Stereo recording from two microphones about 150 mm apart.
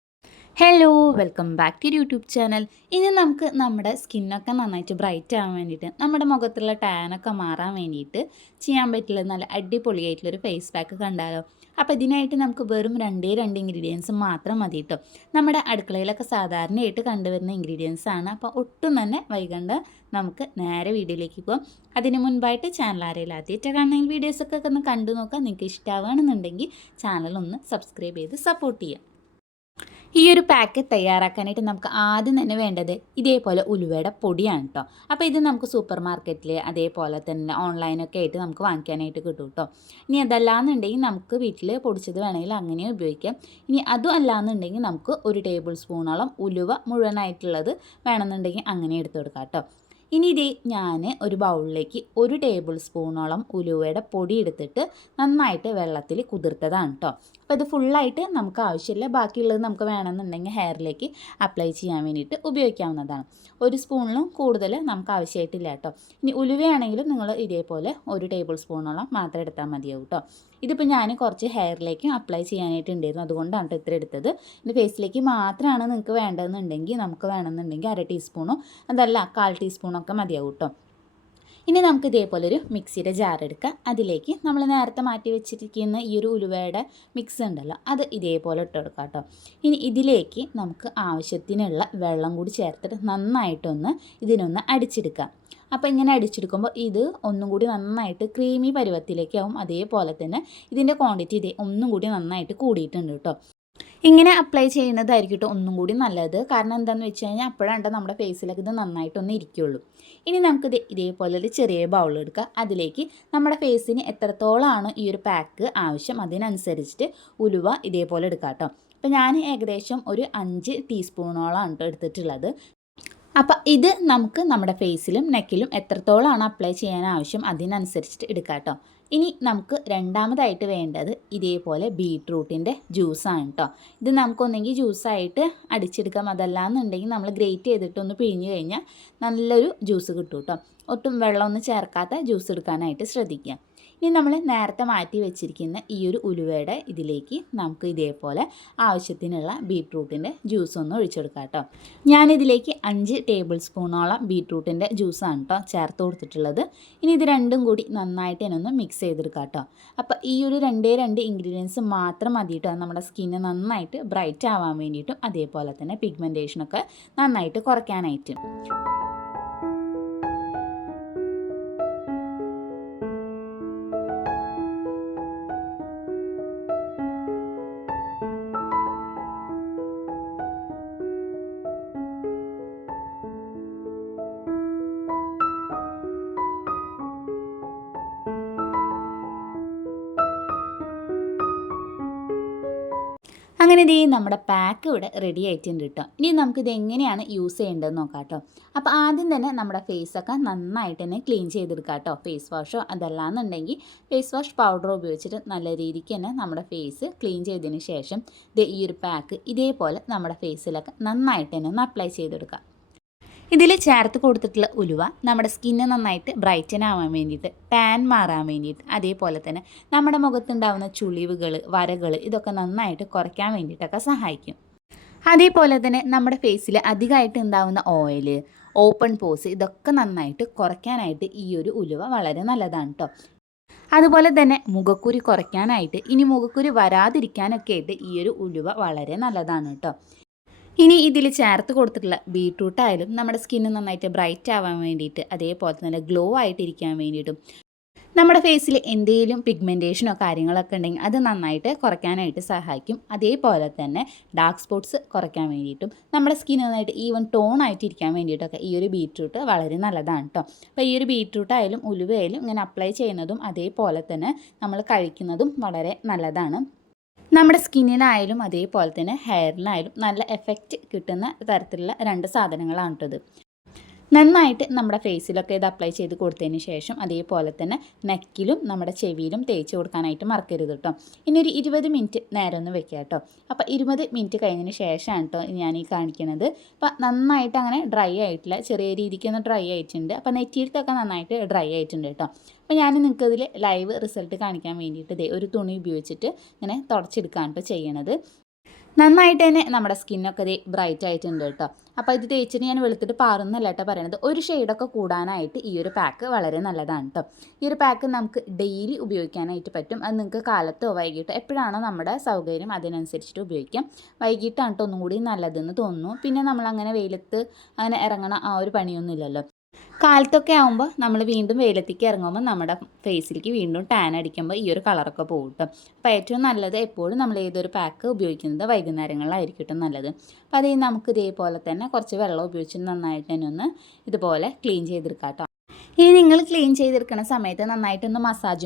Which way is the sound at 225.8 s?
65° left (ahead or behind).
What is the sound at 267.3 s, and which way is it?
A woman's voice, 60° left (ahead or behind).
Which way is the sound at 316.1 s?
35° left (ahead or behind).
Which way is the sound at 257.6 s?
45° left (ahead or behind).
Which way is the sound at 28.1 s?
55° left (ahead or behind).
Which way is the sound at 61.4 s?
50° left (ahead or behind).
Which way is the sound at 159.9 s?
30° left (ahead or behind).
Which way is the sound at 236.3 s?
65° left (ahead or behind).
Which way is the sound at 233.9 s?
85° left.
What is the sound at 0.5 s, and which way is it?
A woman's voice, 80° left.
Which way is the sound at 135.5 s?
45° left (ahead or behind).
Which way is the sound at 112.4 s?
30° left (ahead or behind).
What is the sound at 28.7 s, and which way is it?
A woman's voice, 35° left (ahead or behind).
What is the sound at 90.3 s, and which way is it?
A woman's voice, 35° left (ahead or behind).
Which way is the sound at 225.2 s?
70° left (ahead or behind).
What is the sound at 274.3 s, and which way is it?
A woman's voice, 40° left (ahead or behind).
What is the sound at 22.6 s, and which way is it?
A woman's voice, 40° left (ahead or behind).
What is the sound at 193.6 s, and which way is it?
A woman's voice, 50° left (ahead or behind).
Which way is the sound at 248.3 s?
50° left (ahead or behind).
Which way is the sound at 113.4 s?
25° left (ahead or behind).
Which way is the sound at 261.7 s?
30° left (ahead or behind).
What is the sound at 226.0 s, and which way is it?
A woman's voice, 50° left (ahead or behind).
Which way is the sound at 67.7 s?
35° left (ahead or behind).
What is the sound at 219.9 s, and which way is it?
Speech, 35° left (ahead or behind).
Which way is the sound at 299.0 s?
55° left (ahead or behind).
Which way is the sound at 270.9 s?
40° left (ahead or behind).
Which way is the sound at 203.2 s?
35° left (ahead or behind).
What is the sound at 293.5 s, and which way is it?
A woman's voice, 35° left (ahead or behind).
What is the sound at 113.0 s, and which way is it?
A woman's voice, 35° left (ahead or behind).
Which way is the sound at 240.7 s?
65° left (ahead or behind).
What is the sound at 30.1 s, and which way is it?
A woman's voice, 65° left (ahead or behind).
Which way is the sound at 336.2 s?
55° left (ahead or behind).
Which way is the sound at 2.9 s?
40° left (ahead or behind).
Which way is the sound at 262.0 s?
40° left (ahead or behind).